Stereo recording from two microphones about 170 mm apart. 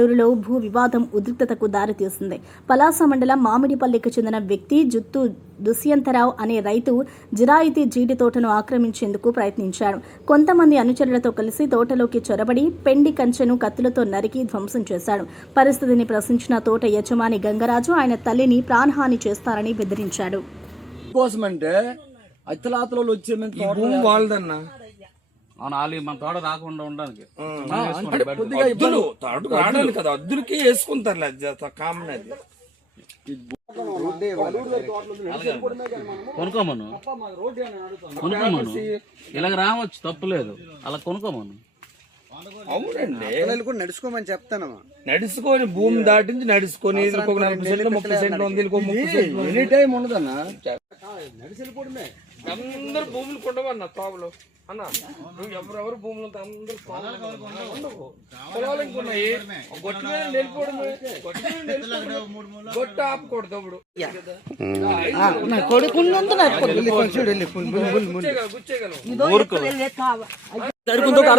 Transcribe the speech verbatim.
లో భూ వివాదం ఉద్రిక్తతకు దారితీసింది. పలాస మండలం మామిడిపల్లికి చెందిన వ్యక్తి జుత్తు దుష్యంతరావు అనే రైతు జిరాయితీ జీడి తోటను ఆక్రమించేందుకు ప్రయత్నించాడు. కొంతమంది అనుచరులతో కలిసి తోటలోకి చొరబడి పెండి కంచెను కత్తులతో నరికి ధ్వంసం చేశాడు. పరిస్థితిని ప్రశ్నించిన తోట యజమాని గంగరాజు ఆయన తల్లిని ప్రాణహాని చేస్తారని బెదిరించాడు. మన తోట రాకుండా ఉండడానికి కొద్దిగా ఇబ్బంది రావడానికి కదా అద్దులకి వేసుకుంటారు కామన్ అది కొనుక్కోమను కొనుక్కోమను ఇలాగ రావచ్చు తప్పులేదు అలా కొనుక్కోమను. అవునండి నడుచుకోమని చెప్తాను. నడుచుకొని భూమి దాటించి నడుచుకొని నలభై సెంట్లు ముప్పై సెంట్లు ఉంది ఎనీ టైం ఉండదన్నా. అందరు భూములు కొండవన్నా తావులు అన్న నువ్వు ఎవరెవరు భూములు అందరూ పొలాలు ఇంకున్నాయి. గొట్టు మీద వెళ్ళిపోవడమే గొట్టు ఆపకూడదు. అప్పుడు గుచ్చేయగలవు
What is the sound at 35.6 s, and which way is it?
Speech, 55° right (ahead or behind).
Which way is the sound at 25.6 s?
5° left (ahead or behind).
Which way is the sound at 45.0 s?
45° right (ahead or behind).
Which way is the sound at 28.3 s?
25° right (ahead or behind).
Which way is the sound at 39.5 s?
25° left (ahead or behind).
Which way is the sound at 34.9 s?
45° right (ahead or behind).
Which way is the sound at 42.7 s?
45° right (ahead or behind).